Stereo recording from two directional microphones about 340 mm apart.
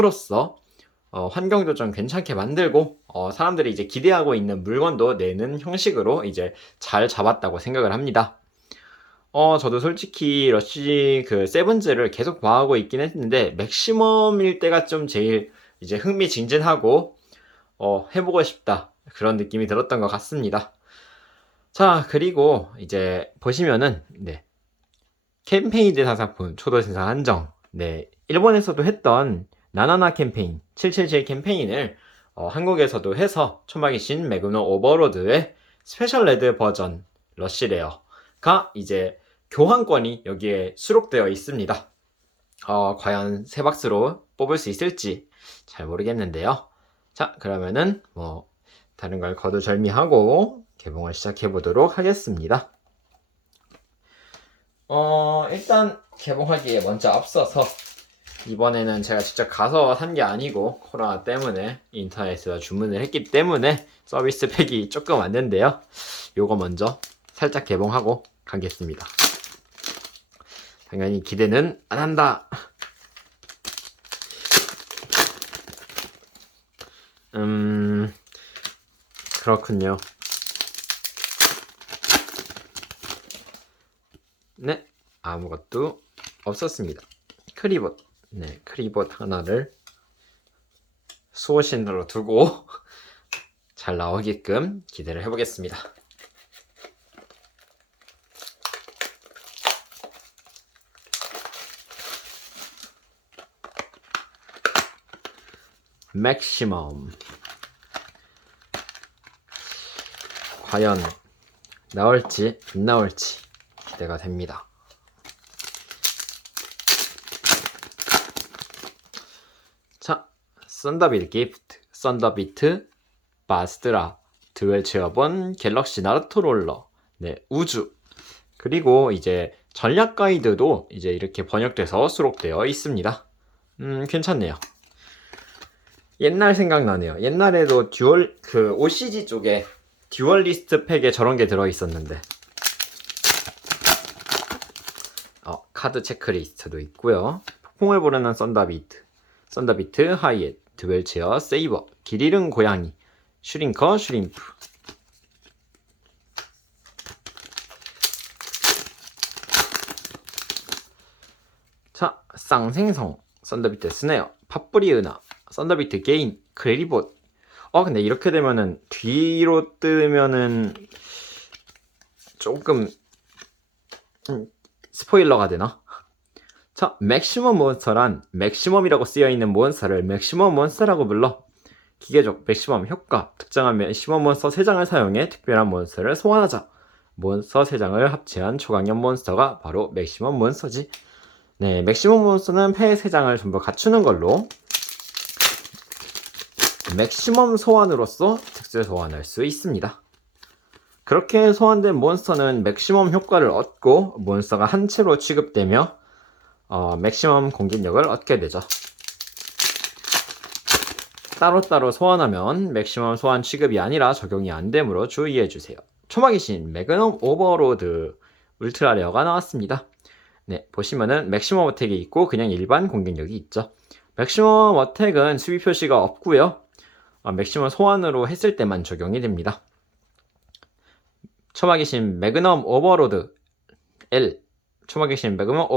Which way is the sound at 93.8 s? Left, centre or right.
Centre.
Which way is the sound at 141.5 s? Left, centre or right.
Centre.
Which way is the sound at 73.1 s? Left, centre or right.
Centre.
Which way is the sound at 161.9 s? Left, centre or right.
Centre.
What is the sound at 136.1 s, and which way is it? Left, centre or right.
Speech, centre.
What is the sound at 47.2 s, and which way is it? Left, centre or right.
Speech, centre.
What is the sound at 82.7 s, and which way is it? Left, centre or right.
Crumpling, centre.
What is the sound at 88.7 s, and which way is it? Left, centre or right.
Speech, centre.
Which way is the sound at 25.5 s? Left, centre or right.
Centre.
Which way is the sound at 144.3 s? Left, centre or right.
Centre.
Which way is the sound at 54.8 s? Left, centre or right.
Centre.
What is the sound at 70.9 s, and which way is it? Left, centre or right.
Speech, centre.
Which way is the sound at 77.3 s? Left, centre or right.
Centre.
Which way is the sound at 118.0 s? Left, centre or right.
Centre.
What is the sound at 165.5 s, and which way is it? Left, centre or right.
Speech, centre.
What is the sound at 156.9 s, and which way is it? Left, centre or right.
Crumpling, centre.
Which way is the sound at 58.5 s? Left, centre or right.
Centre.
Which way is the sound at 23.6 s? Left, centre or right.
Centre.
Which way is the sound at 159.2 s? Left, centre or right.
Centre.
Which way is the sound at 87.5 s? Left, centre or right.
Centre.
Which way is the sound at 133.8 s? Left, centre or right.
Centre.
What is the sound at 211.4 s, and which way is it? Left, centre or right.
Speech, centre.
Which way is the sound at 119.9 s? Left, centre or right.
Centre.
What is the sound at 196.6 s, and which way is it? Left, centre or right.
Speech, centre.